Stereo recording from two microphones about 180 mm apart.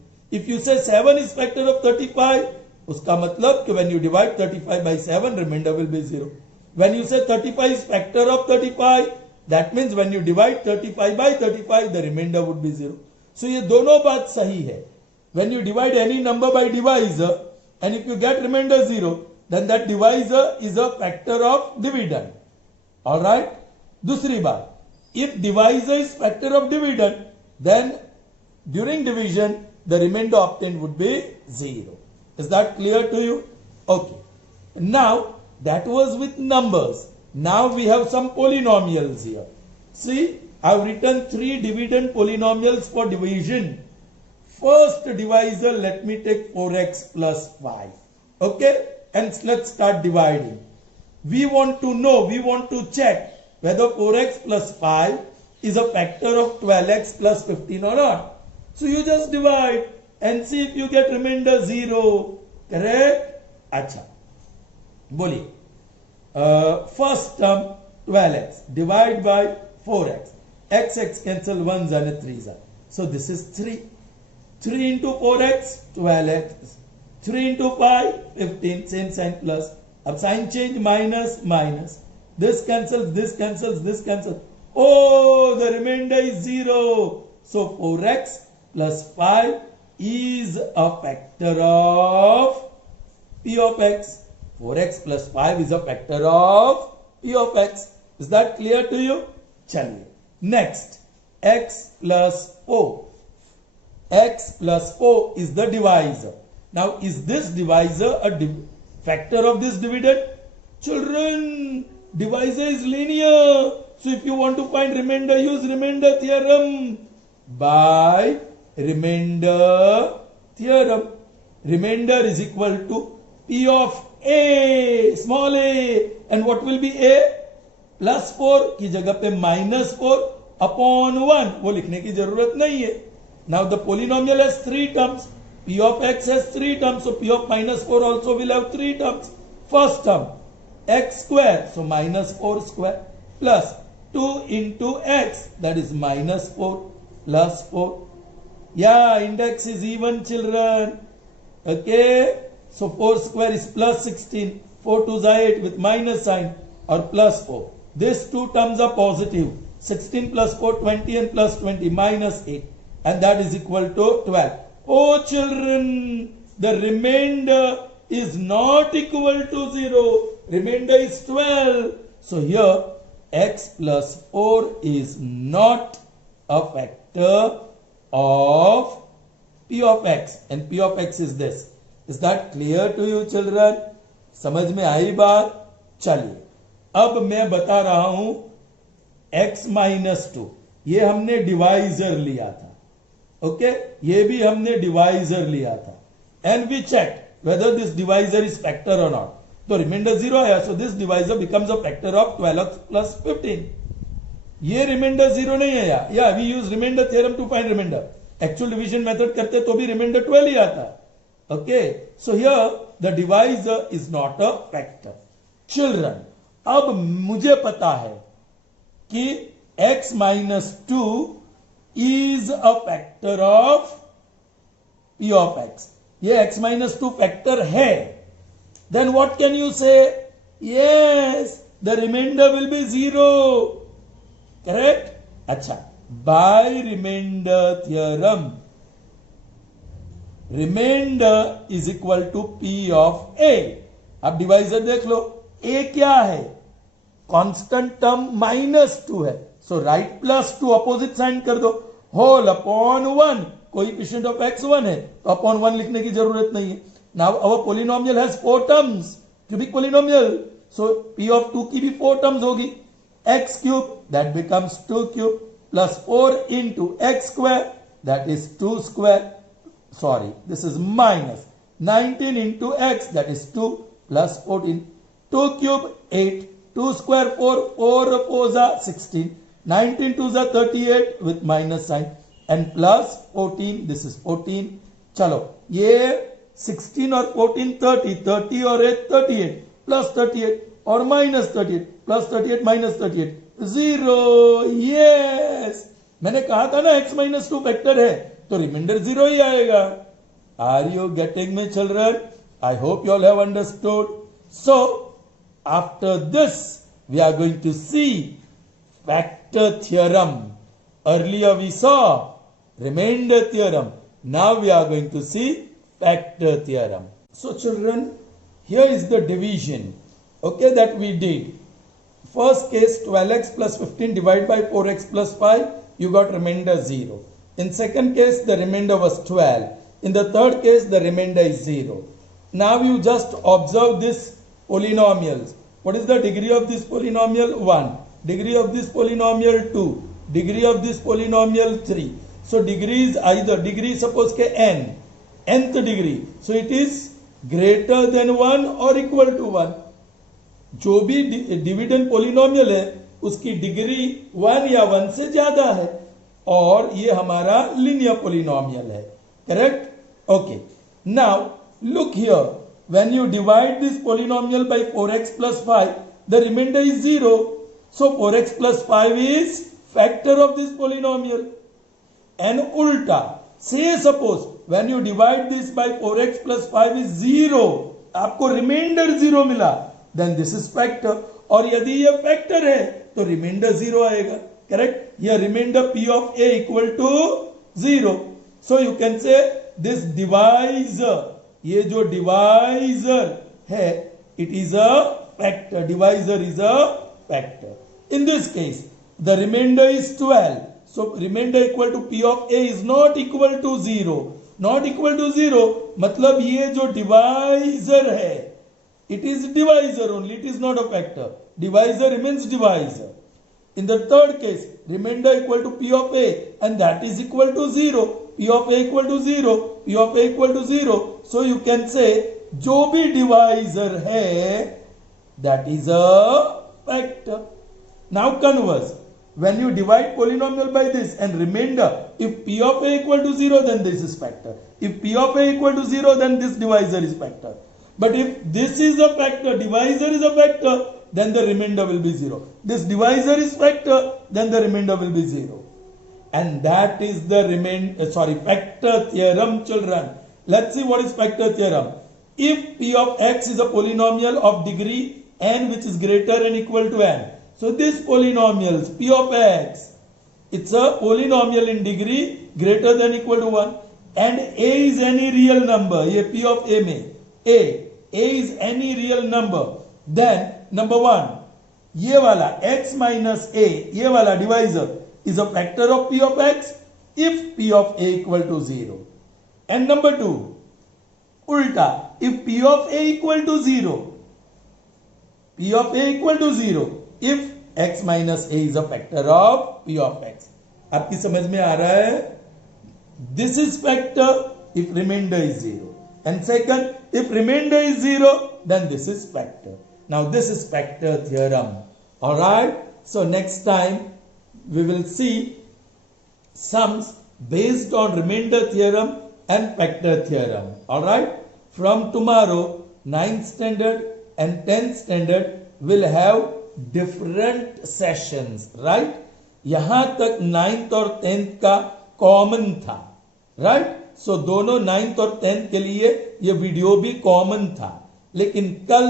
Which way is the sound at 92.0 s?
45° right (ahead or behind).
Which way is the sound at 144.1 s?
40° right (ahead or behind).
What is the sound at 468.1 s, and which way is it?
A man's voice, 30° right (ahead or behind).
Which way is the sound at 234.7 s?
35° right (ahead or behind).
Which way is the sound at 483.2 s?
15° right (ahead or behind).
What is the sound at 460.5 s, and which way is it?
A man's voice, 35° right (ahead or behind).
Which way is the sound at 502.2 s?
40° right (ahead or behind).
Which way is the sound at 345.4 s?
40° right (ahead or behind).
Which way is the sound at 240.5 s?
35° right (ahead or behind).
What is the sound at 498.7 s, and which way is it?
Speech, 35° right (ahead or behind).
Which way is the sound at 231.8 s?
30° right (ahead or behind).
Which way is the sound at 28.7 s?
25° right (ahead or behind).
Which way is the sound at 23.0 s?
30° right (ahead or behind).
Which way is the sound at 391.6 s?
40° right (ahead or behind).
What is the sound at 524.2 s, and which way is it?
Speech, 35° right (ahead or behind).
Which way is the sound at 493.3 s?
35° right (ahead or behind).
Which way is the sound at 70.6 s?
50° right (ahead or behind).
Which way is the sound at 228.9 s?
35° right (ahead or behind).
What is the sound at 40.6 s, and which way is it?
A man's voice, 40° right (ahead or behind).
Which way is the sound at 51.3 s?
50° right (ahead or behind).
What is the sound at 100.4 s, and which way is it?
Speech, 45° right (ahead or behind).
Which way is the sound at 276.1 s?
25° right (ahead or behind).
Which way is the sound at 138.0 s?
40° right (ahead or behind).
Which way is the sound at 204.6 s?
40° right (ahead or behind).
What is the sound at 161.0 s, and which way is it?
A man's voice, 40° right (ahead or behind).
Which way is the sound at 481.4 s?
15° right (ahead or behind).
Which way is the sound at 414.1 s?
30° right (ahead or behind).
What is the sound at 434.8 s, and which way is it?
A man's voice, 10° right (ahead or behind).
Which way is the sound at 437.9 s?
35° right (ahead or behind).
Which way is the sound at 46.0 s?
50° right (ahead or behind).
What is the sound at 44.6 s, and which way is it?
A man's voice, 55° right (ahead or behind).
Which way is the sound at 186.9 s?
40° right (ahead or behind).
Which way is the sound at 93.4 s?
45° right (ahead or behind).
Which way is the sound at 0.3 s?
40° right (ahead or behind).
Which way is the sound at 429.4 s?
20° right (ahead or behind).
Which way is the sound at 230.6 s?
30° right (ahead or behind).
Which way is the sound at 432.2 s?
35° right (ahead or behind).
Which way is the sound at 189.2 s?
45° right (ahead or behind).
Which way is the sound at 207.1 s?
40° right (ahead or behind).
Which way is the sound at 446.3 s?
35° right (ahead or behind).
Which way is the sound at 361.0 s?
40° right (ahead or behind).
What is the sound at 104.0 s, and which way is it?
A man's voice, 30° right (ahead or behind).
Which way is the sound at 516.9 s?
45° right (ahead or behind).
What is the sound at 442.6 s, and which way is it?
A man's voice, 20° right (ahead or behind).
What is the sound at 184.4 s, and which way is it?
A man's voice, 30° right (ahead or behind).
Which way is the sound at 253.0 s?
25° right (ahead or behind).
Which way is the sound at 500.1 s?
50° right (ahead or behind).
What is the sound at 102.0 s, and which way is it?
Speech, 45° right (ahead or behind).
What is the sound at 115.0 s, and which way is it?
A man's voice, 40° right (ahead or behind).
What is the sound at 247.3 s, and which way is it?
A man's voice, 20° right (ahead or behind).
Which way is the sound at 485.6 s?
20° right (ahead or behind).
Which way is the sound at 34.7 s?
35° right (ahead or behind).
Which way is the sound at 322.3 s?
35° right (ahead or behind).